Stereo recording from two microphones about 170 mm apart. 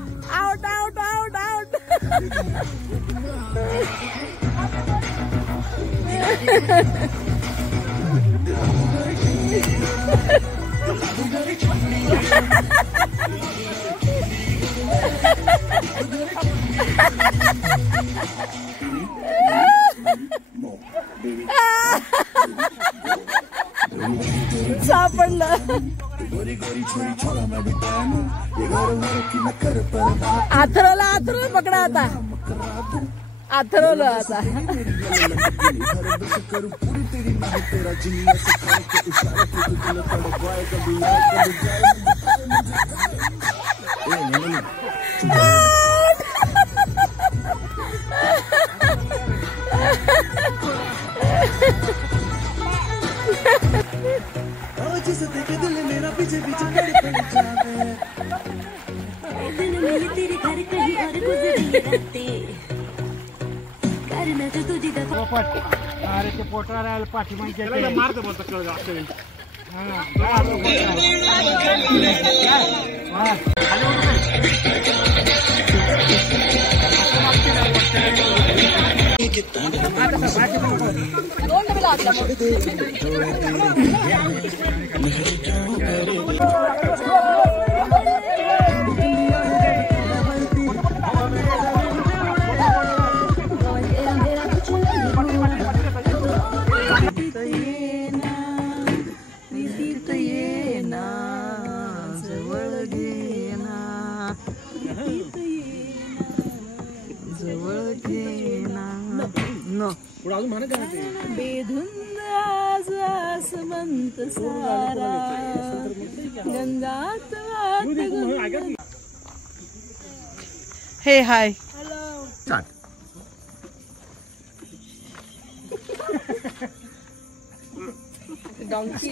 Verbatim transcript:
Out, out, out, out. सापडलं. आथरवला आथरव पकडा आता. आथरवलं आता. जिसे देखे दिल मेरा पीछे पीछे पड़े पड़े जावे. दिन में तेरे घर कहीं और गुजरेंगे रातें. करना तो तुझी दफा. अरे ते पोटरा राहिल पाठी माहिती आहे. मारतो बोलतो कळ जाते. हां हां दोन डबे लागला. बेधुंद आज आसमंत सारा गंगात वाट. हे हाय. हेलो. डॉंकी.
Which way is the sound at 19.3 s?
10° left (ahead or behind).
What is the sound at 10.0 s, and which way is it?
Music, 10° left (ahead or behind).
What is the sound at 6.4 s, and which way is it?
Music, 15° left (ahead or behind).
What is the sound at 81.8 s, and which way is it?
Speech, 50° left (ahead or behind).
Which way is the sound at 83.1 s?
70° left (ahead or behind).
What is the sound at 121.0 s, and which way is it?
Cricket, centre (ahead or behind).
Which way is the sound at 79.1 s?
45° left (ahead or behind).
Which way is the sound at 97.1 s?
65° left (ahead or behind).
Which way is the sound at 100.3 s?
20° left (ahead or behind).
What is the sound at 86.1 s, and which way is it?
Chatter, 30° left (ahead or behind).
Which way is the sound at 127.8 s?
Centre (ahead or behind).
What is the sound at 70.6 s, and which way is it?
Speech, 75° left (ahead or behind).